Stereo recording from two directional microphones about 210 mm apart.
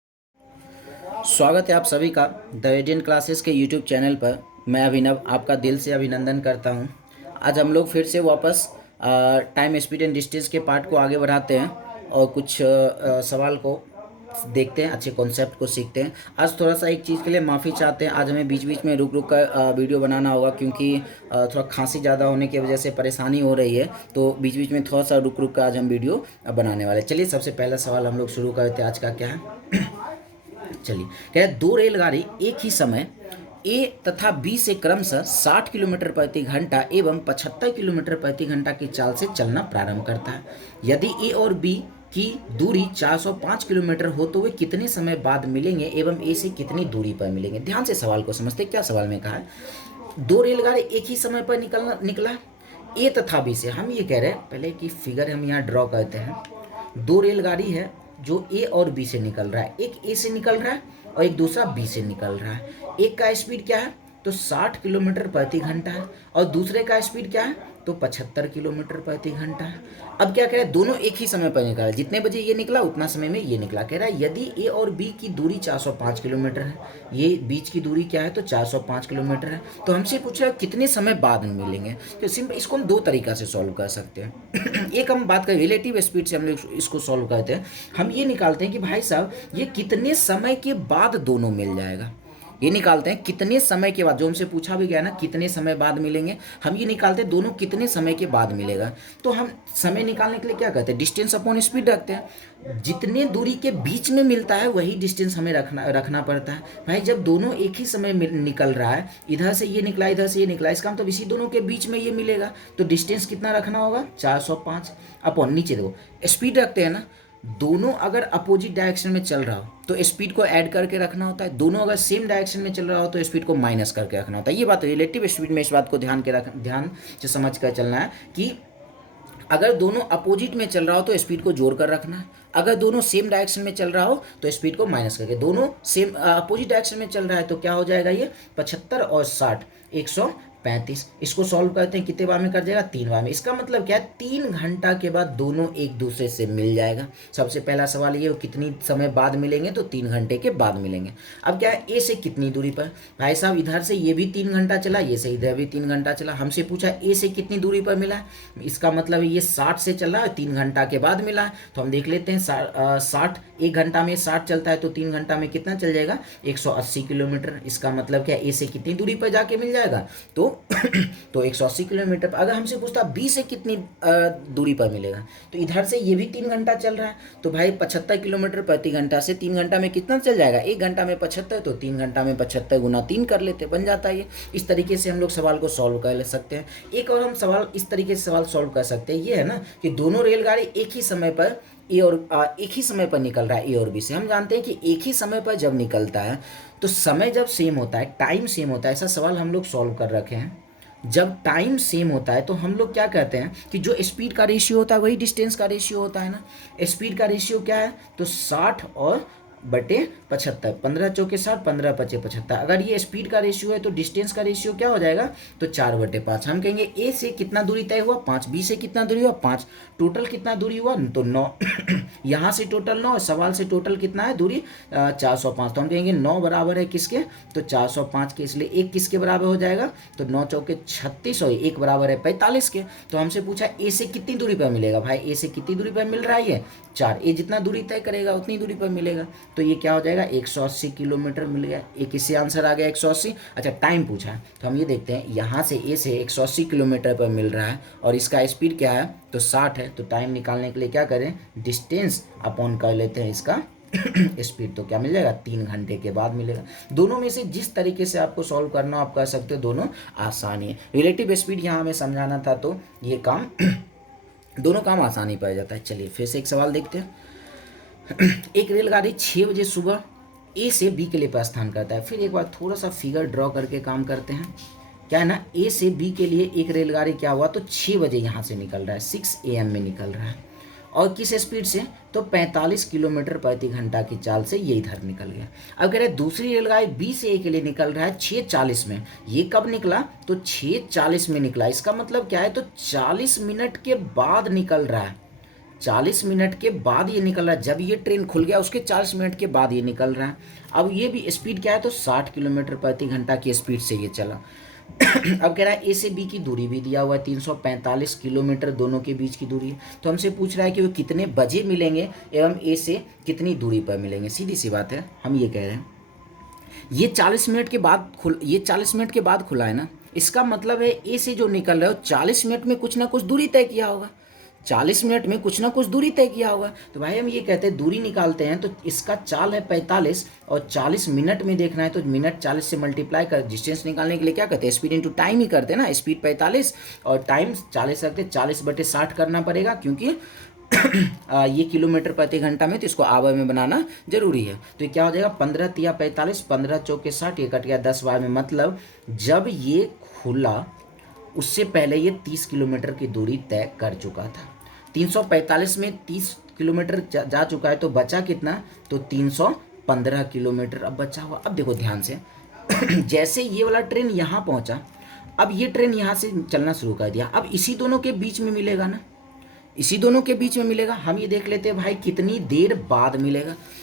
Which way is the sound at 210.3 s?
55° right (ahead or behind).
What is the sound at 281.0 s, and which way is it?
Speech, 55° right (ahead or behind).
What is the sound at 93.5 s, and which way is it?
A woman's voice, 50° right (ahead or behind).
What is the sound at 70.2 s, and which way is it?
Speech, 55° right (ahead or behind).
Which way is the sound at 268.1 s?
50° right (ahead or behind).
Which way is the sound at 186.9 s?
55° right (ahead or behind).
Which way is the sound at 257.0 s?
55° right (ahead or behind).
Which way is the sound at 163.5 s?
55° right (ahead or behind).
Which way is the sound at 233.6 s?
55° right (ahead or behind).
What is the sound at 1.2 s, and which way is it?
Speech, 45° right (ahead or behind).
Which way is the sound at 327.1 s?
50° right (ahead or behind).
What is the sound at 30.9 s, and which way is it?
Speech, 55° right (ahead or behind).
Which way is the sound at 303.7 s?
50° right (ahead or behind).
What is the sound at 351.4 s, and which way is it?
Speech, 55° right (ahead or behind).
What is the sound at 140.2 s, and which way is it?
Speech, 55° right (ahead or behind).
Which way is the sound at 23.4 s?
45° right (ahead or behind).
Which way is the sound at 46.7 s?
50° right (ahead or behind).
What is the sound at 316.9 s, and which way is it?
Speech, 50° right (ahead or behind).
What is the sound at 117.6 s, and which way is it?
Speech, 55° right (ahead or behind).